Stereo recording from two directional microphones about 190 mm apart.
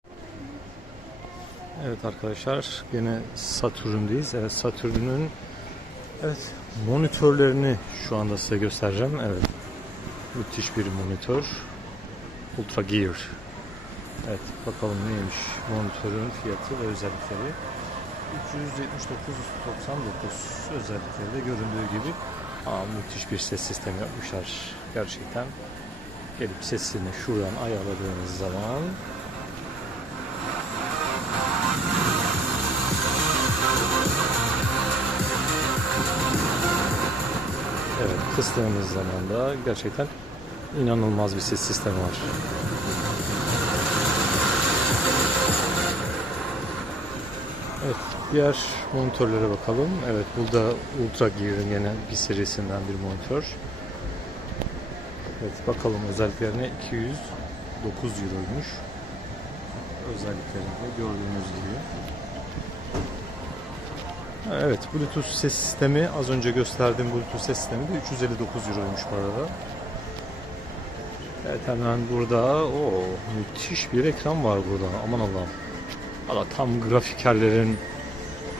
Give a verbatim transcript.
Evet arkadaşlar, yine Satürn'deyiz. Evet, Satürn'ün evet monitörlerini şu anda size göstereceğim. Evet, müthiş bir monitör. Ultra Gear. Evet, bakalım neymiş monitörün fiyatı ve özellikleri. üç yüz yetmiş dokuz doksan dokuz özellikleri de göründüğü gibi. Aa, müthiş bir ses sistemi yapmışlar gerçekten. Gelip sesini şuradan ayarladığınız zaman evet, kıstığımız zaman da gerçekten inanılmaz bir ses sistemi var. Evet, diğer monitörlere bakalım. Evet, burada Ultra Gear'ın yine bir serisinden bir monitör. Evet, bakalım özelliklerine. iki yüz dokuz euroymuş. Özelliklerinde gördüğünüz gibi. Evet, Bluetooth ses sistemi, az önce gösterdiğim Bluetooth ses sistemi de üç yüz elli dokuz euroymuş bu arada. Evet, hemen burada o müthiş bir ekran var burada. Aman Allah'ım. Valla tam grafikerlerin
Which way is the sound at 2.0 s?
Centre (ahead or behind).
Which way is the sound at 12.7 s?
5° left (ahead or behind).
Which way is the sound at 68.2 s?
Centre (ahead or behind).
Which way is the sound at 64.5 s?
Centre (ahead or behind).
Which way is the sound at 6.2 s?
20° left (ahead or behind).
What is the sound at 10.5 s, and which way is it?
Speech, 5° left (ahead or behind).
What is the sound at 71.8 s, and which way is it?
Speech, 5° left (ahead or behind).